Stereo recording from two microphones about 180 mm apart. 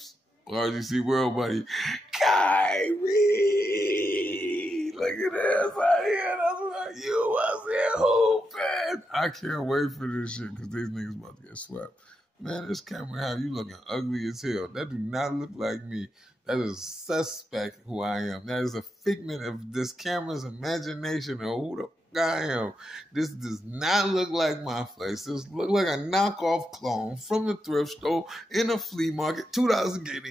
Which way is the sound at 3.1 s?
60° left (ahead or behind).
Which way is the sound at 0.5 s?
Centre (ahead or behind).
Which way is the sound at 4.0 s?
10° left (ahead or behind).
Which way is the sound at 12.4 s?
Centre (ahead or behind).